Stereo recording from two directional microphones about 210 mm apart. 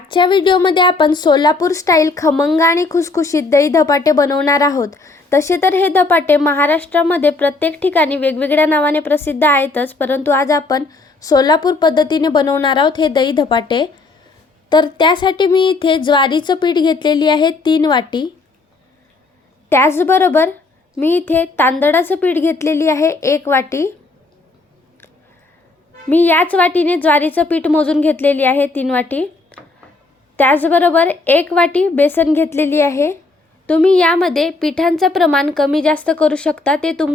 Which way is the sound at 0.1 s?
20° left (ahead or behind).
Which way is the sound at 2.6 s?
15° left (ahead or behind).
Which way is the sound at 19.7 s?
10° left (ahead or behind).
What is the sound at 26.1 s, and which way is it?
A woman's voice, 10° left (ahead or behind).